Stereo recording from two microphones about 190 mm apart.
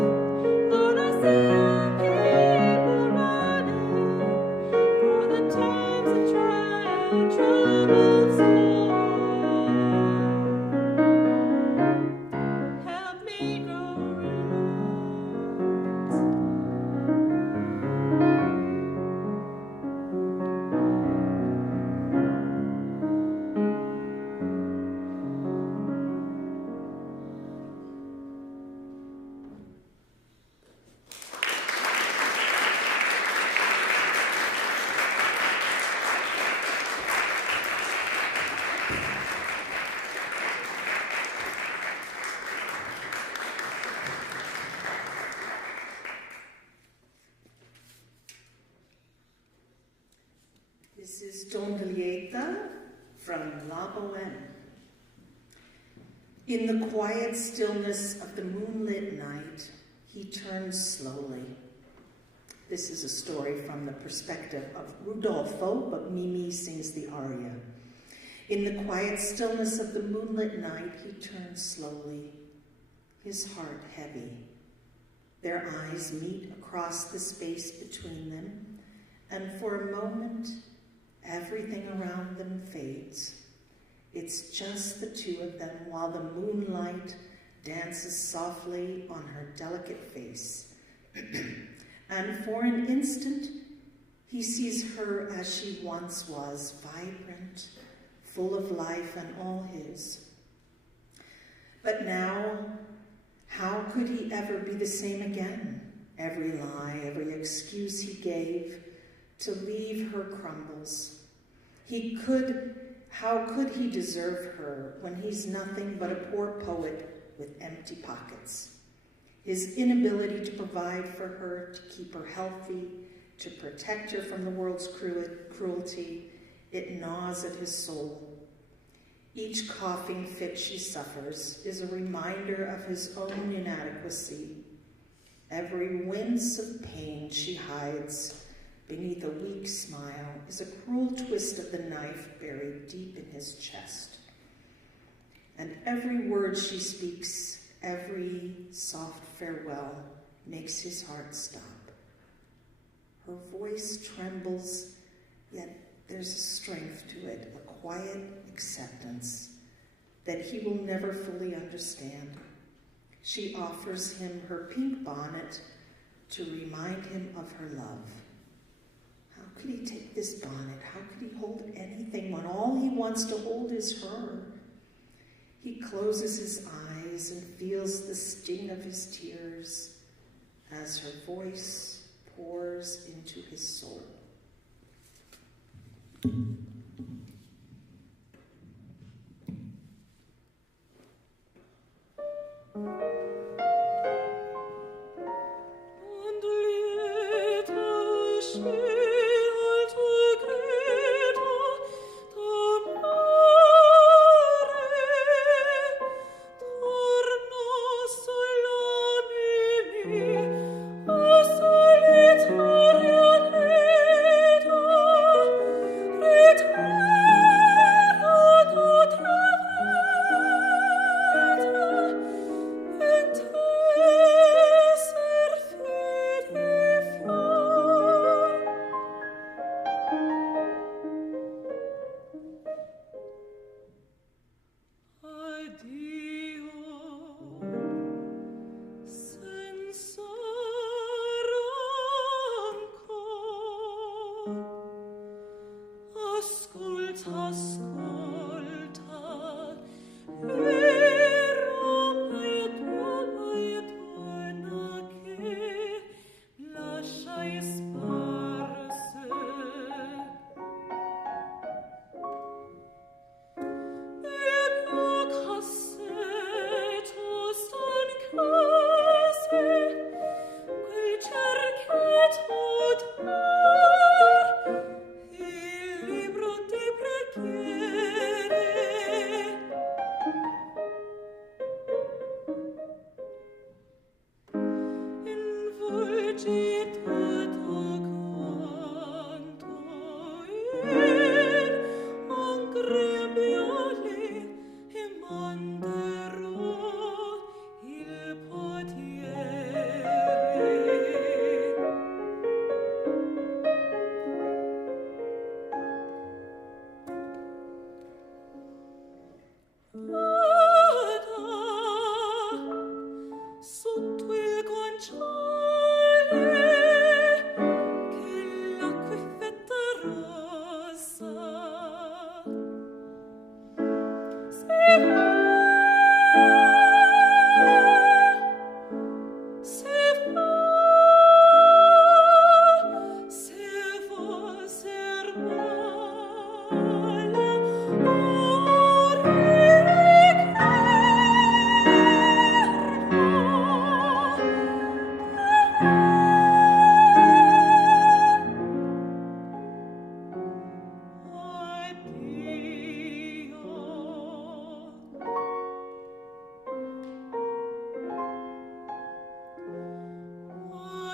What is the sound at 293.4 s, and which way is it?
Music, centre (ahead or behind).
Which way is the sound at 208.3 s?
5° left (ahead or behind).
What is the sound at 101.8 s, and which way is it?
A man's voice, 15° left (ahead or behind).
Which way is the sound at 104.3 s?
15° left (ahead or behind).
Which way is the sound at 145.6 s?
15° left (ahead or behind).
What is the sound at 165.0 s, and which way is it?
A man's voice, 15° left (ahead or behind).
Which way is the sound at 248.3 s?
Centre (ahead or behind).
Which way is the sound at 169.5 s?
15° left (ahead or behind).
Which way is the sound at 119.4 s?
15° left (ahead or behind).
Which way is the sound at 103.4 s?
15° left (ahead or behind).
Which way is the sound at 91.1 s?
15° left (ahead or behind).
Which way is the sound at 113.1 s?
15° left (ahead or behind).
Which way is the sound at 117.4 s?
15° left (ahead or behind).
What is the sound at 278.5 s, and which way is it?
Music, centre (ahead or behind).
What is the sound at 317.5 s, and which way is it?
Music, 15° right (ahead or behind).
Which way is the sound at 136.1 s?
15° left (ahead or behind).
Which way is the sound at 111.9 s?
15° left (ahead or behind).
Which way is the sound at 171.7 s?
15° left (ahead or behind).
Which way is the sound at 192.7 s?
10° right (ahead or behind).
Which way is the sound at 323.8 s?
10° right (ahead or behind).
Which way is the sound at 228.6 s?
10° right (ahead or behind).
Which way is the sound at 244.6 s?
20° right (ahead or behind).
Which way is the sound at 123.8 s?
15° left (ahead or behind).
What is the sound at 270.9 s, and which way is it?
Opera, 10° left (ahead or behind).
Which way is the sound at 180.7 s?
15° left (ahead or behind).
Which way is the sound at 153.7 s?
15° left (ahead or behind).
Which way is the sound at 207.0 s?
Centre (ahead or behind).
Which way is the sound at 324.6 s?
5° left (ahead or behind).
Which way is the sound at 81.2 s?
15° left (ahead or behind).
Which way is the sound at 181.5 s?
15° left (ahead or behind).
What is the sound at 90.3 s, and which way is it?
A man's voice, 15° left (ahead or behind).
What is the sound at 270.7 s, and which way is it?
Music, 10° right (ahead or behind).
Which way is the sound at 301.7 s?
10° right (ahead or behind).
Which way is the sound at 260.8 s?
10° right (ahead or behind).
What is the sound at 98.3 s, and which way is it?
A man's voice, 15° left (ahead or behind).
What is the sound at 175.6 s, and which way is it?
A man's voice, 15° left (ahead or behind).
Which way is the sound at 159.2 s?
15° left (ahead or behind).